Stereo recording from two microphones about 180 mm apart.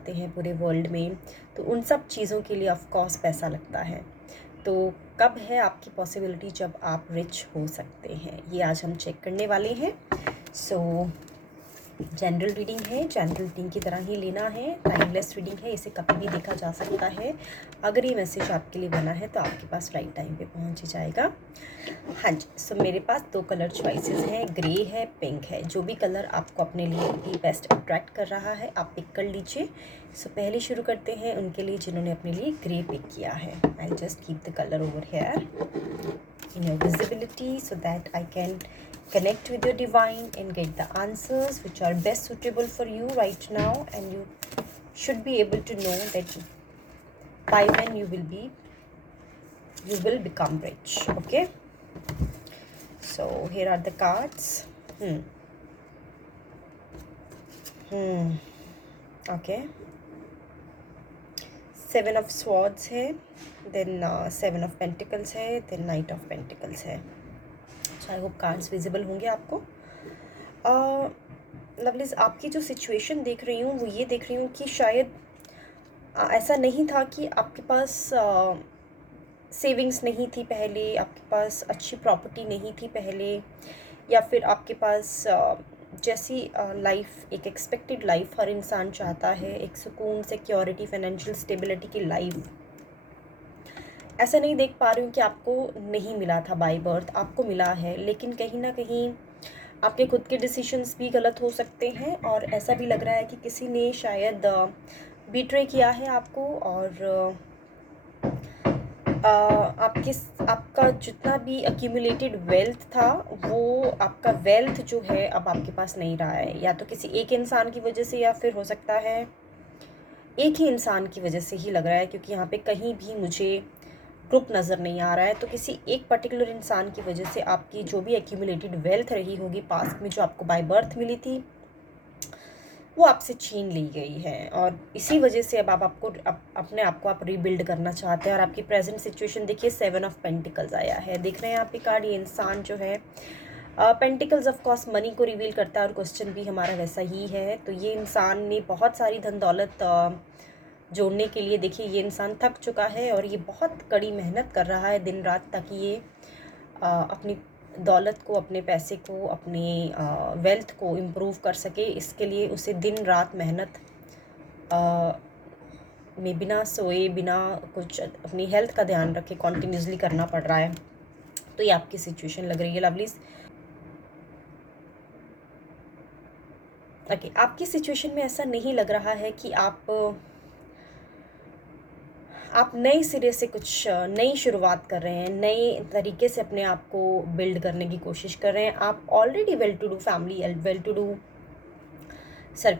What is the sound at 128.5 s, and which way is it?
A woman's voice, 15° left (ahead or behind).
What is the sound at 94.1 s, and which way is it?
A woman's voice, 15° left (ahead or behind).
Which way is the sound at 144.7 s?
15° left (ahead or behind).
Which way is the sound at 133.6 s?
15° left (ahead or behind).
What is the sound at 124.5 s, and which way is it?
A woman's voice, 90° right.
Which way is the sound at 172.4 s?
15° left (ahead or behind).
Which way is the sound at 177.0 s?
10° left (ahead or behind).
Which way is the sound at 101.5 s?
15° left (ahead or behind).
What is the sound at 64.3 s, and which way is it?
A woman's voice, 10° left (ahead or behind).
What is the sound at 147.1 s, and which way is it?
A woman's voice, 15° left (ahead or behind).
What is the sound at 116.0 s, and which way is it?
A woman's voice, 10° left (ahead or behind).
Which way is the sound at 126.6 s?
90° right.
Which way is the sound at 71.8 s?
10° left (ahead or behind).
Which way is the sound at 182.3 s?
10° left (ahead or behind).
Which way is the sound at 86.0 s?
15° left (ahead or behind).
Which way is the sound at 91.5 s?
10° left (ahead or behind).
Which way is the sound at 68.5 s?
15° left (ahead or behind).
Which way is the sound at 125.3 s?
15° left (ahead or behind).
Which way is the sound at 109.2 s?
10° left (ahead or behind).